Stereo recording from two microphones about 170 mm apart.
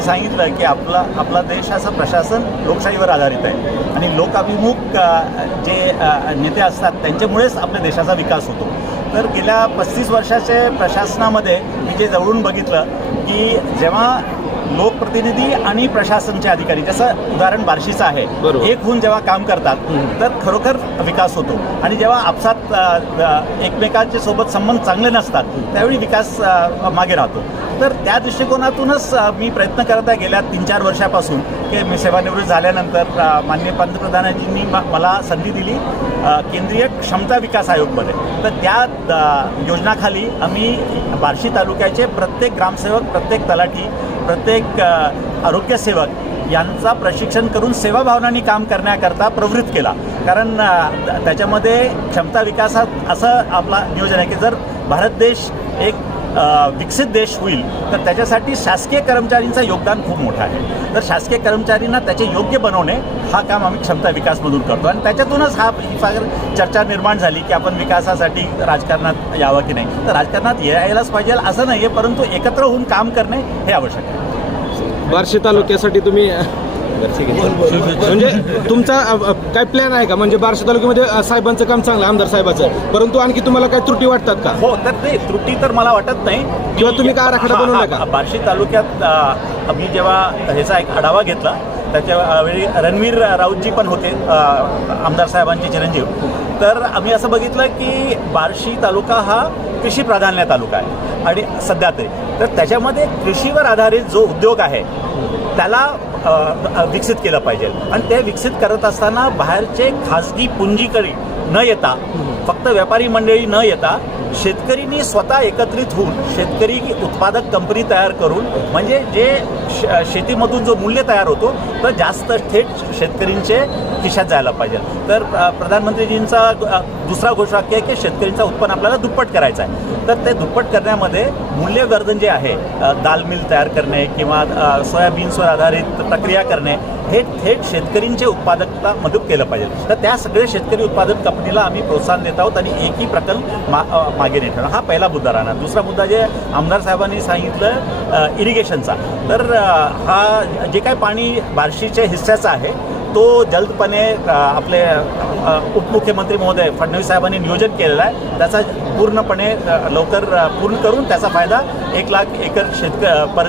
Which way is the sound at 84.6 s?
10° right (ahead or behind).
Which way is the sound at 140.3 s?
15° right (ahead or behind).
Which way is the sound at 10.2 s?
20° right (ahead or behind).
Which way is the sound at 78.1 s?
25° left (ahead or behind).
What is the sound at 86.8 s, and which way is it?
Speech, 25° left (ahead or behind).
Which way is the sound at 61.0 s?
15° right (ahead or behind).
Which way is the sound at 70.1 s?
15° right (ahead or behind).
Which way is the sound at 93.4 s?
15° right (ahead or behind).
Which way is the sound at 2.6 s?
20° right (ahead or behind).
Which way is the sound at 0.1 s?
15° right (ahead or behind).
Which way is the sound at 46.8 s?
15° right (ahead or behind).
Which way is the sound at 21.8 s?
20° right (ahead or behind).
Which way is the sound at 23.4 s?
20° right (ahead or behind).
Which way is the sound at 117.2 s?
15° right (ahead or behind).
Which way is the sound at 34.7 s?
15° right (ahead or behind).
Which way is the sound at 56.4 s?
15° right (ahead or behind).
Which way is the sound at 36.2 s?
15° right (ahead or behind).